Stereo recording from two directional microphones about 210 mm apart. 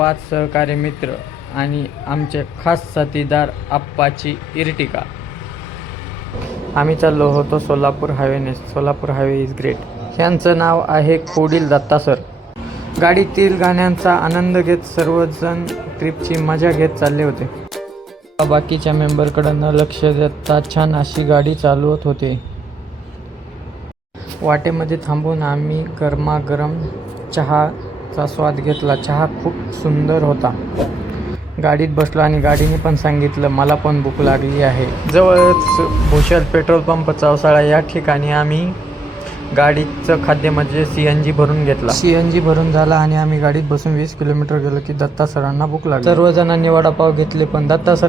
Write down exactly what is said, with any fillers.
पाच सहकारी मित्र आणि आमचे खास साथीदार आप्पाची इर्टिका. आम्ही चाललो होतो Solapur हायवेने. Solapur highway is great. यांचं नाव आहे खोडील दत्ता सर. गाडीतील गाण्यांचा आनंद घेत सर्वजण ट्रिपची मजा घेत चालले होते. बाकीच्या मेंबरकडे न लक्ष देता छान अशी गाडी चालवत होते. वाटेमध्ये थांबून आम्ही गरमागरम चहाचा स्वाद घेतला. चहा खूप सुंदर होता. गाडीत बसलो आणि गाडीने पण सांगितलं मला पण भूक लागली आहे. जवळच भूषल पेट्रोल पंप चौसाळा या ठिकाणी आम्ही गाडीचं खाद्य म्हणजे सी एन जी भरून घेतला. सी एन जी भरून झाला आणि आम्ही गाडीत बसून वीस किलोमीटर गेलो की दत्ता सरांना भूक लागली. सर्वजणांनी वडापाव घेतले पण दत्ता सर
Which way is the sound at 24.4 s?
10° right (ahead or behind).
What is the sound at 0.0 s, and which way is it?
Speech, 5° left (ahead or behind).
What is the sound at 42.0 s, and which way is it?
Speech, 15° right (ahead or behind).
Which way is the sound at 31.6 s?
15° right (ahead or behind).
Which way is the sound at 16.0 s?
15° right (ahead or behind).